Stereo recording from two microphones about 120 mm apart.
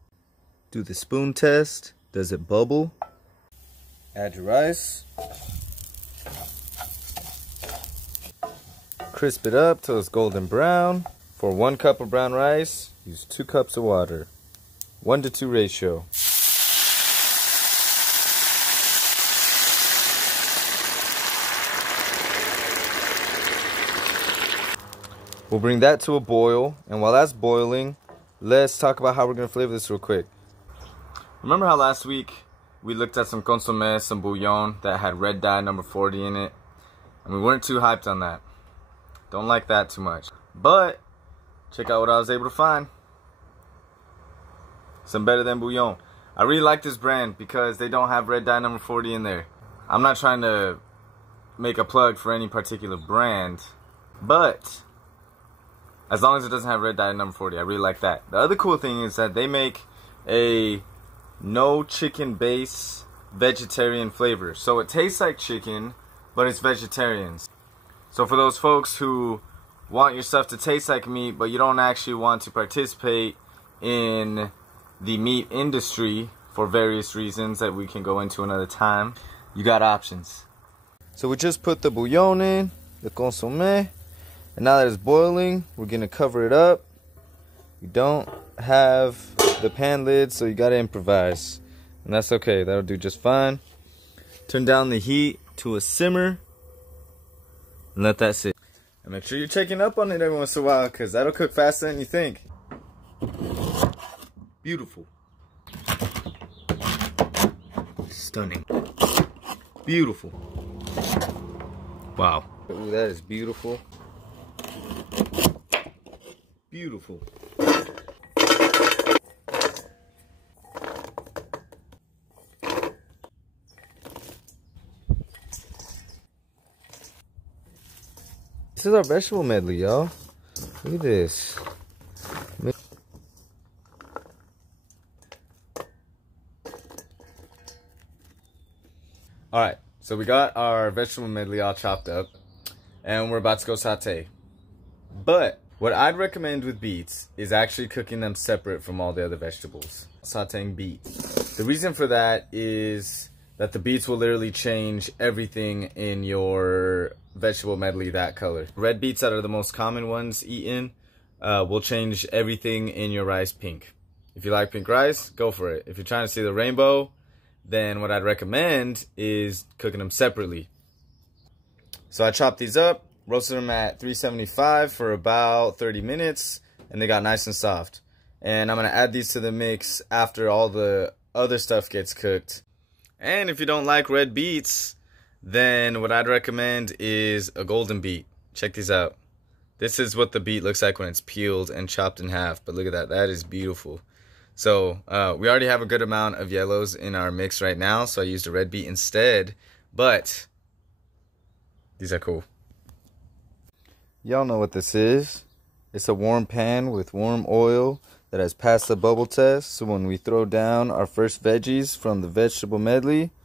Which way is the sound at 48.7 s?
5° left (ahead or behind).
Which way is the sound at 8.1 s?
10° right (ahead or behind).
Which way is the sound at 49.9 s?
50° left (ahead or behind).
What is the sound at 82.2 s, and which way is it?
Speech, 15° left (ahead or behind).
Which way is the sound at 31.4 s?
50° left (ahead or behind).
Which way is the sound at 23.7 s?
35° left (ahead or behind).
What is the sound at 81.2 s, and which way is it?
Speech, centre (ahead or behind).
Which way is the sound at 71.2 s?
40° left (ahead or behind).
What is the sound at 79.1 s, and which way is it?
Speech, 60° left (ahead or behind).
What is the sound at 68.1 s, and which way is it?
Speech, 40° left (ahead or behind).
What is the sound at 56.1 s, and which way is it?
Speech, 55° left (ahead or behind).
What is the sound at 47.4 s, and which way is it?
Speech, 35° left (ahead or behind).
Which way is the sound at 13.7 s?
25° left (ahead or behind).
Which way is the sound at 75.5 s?
45° left (ahead or behind).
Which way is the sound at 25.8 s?
10° right (ahead or behind).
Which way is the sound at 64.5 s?
45° left (ahead or behind).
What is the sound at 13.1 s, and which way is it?
Speech, 40° left (ahead or behind).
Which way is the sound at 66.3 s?
40° left (ahead or behind).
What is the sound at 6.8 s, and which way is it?
Stir, centre (ahead or behind).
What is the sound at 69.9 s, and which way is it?
Speech, 45° left (ahead or behind).